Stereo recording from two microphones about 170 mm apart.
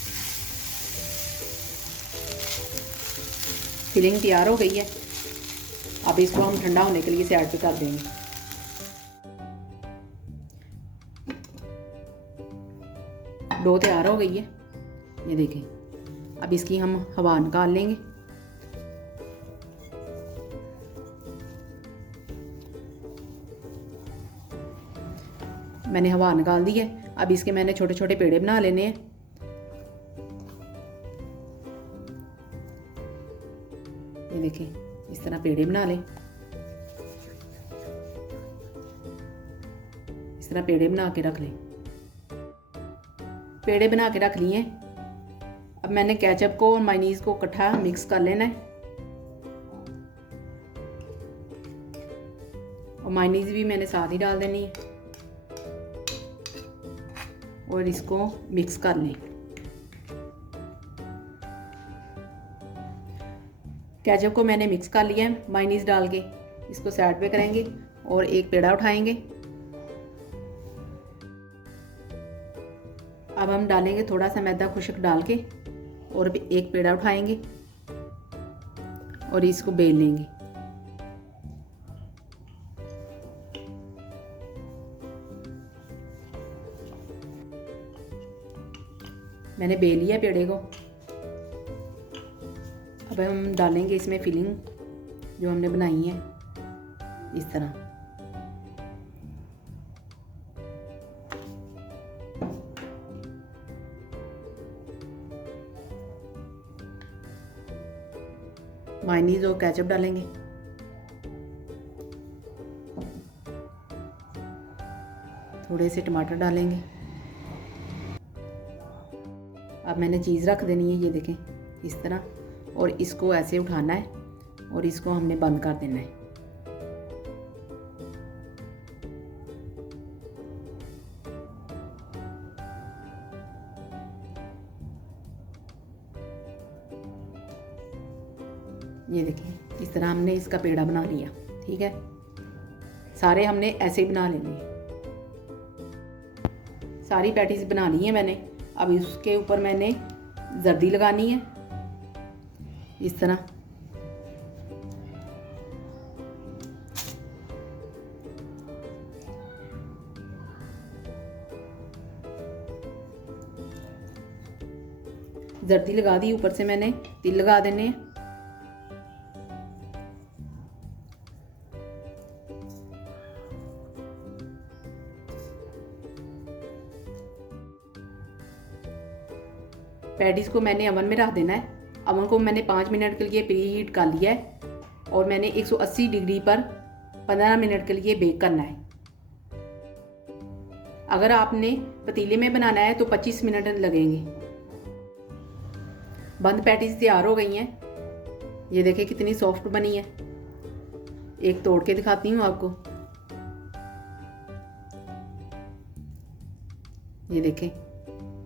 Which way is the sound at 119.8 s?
75° right (ahead or behind).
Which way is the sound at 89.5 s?
75° right (ahead or behind).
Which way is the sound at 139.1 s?
70° right (ahead or behind).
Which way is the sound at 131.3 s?
Centre (ahead or behind).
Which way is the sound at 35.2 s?
65° right (ahead or behind).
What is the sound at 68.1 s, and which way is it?
Speech, 60° right (ahead or behind).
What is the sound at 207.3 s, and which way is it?
A woman's voice, 55° right (ahead or behind).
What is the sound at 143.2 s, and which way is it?
Speech, 70° right (ahead or behind).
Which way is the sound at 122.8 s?
75° right (ahead or behind).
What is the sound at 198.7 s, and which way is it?
A woman's voice, 60° right (ahead or behind).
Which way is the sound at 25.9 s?
65° right (ahead or behind).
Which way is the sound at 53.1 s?
70° right (ahead or behind).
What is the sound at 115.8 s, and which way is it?
Speech, 75° right (ahead or behind).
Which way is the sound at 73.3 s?
75° right (ahead or behind).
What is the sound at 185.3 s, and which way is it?
Speech, 70° right (ahead or behind).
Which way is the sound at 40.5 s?
65° right (ahead or behind).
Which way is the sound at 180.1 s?
70° right (ahead or behind).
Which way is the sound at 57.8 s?
70° right (ahead or behind).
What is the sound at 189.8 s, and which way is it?
Music, 5° left (ahead or behind).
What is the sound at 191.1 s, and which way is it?
Speech, 70° right (ahead or behind).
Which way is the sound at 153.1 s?
65° right (ahead or behind).